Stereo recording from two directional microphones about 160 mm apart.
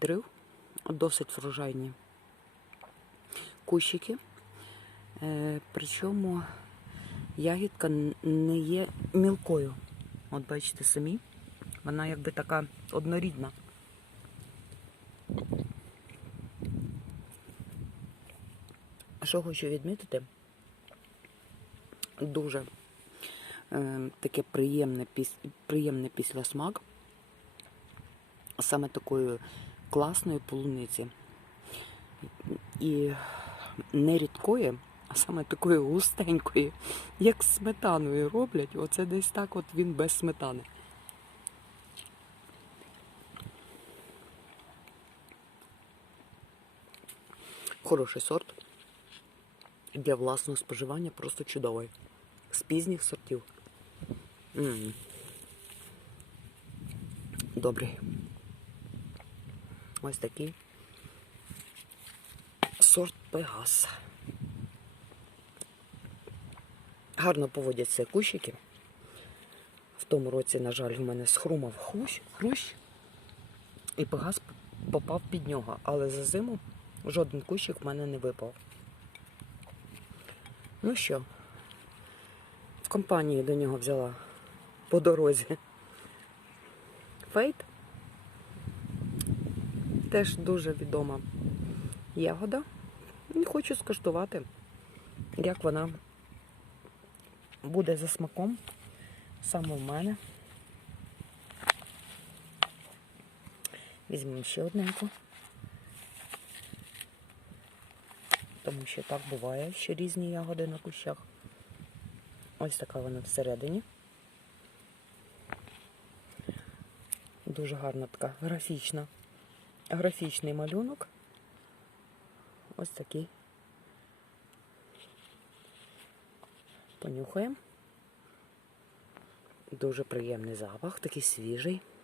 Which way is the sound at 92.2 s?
20° right (ahead or behind).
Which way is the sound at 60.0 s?
20° right (ahead or behind).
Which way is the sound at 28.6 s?
25° right (ahead or behind).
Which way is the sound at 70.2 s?
20° right (ahead or behind).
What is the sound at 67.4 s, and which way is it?
Speech, 25° right (ahead or behind).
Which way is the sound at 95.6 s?
25° right (ahead or behind).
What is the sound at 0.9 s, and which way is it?
Speech, 30° right (ahead or behind).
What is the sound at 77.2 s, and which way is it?
Speech, 20° right (ahead or behind).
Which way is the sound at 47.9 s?
20° right (ahead or behind).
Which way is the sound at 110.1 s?
20° right (ahead or behind).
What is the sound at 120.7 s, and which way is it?
Speech, 25° right (ahead or behind).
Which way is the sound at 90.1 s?
15° right (ahead or behind).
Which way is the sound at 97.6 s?
10° right (ahead or behind).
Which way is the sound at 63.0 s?
35° right (ahead or behind).